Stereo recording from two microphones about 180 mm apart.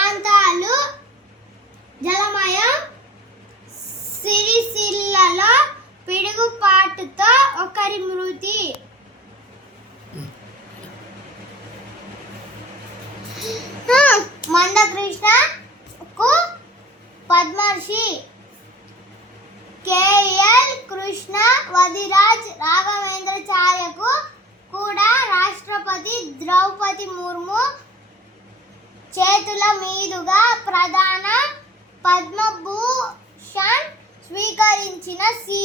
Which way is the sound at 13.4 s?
Centre (ahead or behind).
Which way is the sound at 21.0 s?
15° left (ahead or behind).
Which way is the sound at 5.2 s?
10° right (ahead or behind).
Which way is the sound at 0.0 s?
15° right (ahead or behind).